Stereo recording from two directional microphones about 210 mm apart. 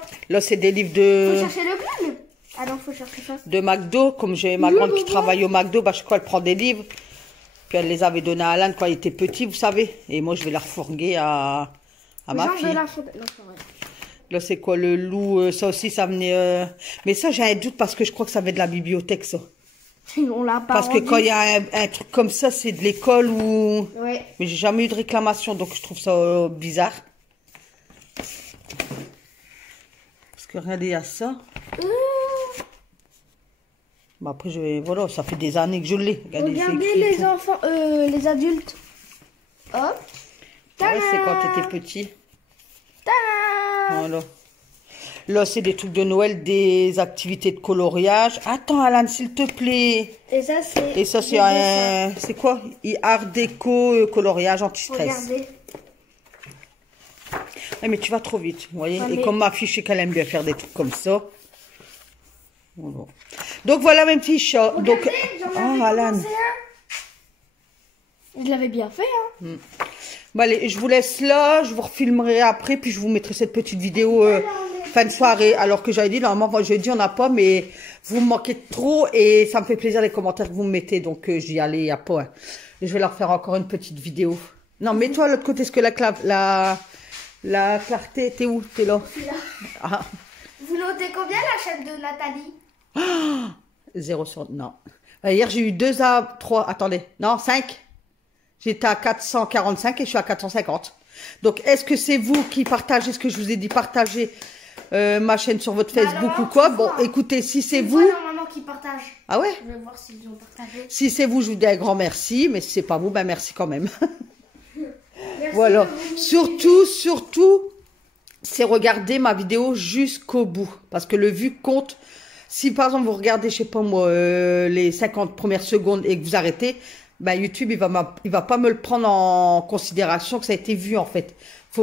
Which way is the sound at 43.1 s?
15° left (ahead or behind).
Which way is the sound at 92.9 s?
5° left (ahead or behind).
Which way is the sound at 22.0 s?
5° right (ahead or behind).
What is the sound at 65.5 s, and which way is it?
Speech, 15° right (ahead or behind).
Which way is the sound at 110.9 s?
Centre (ahead or behind).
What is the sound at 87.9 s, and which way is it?
Speech, 10° right (ahead or behind).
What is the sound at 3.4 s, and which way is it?
Speech, 5° left (ahead or behind).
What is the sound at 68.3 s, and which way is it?
A woman's voice, 25° left (ahead or behind).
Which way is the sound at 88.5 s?
10° left (ahead or behind).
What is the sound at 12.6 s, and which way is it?
Speech, 25° left (ahead or behind).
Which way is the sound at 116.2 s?
5° left (ahead or behind).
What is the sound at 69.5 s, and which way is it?
Speech, centre (ahead or behind).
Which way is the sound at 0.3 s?
5° right (ahead or behind).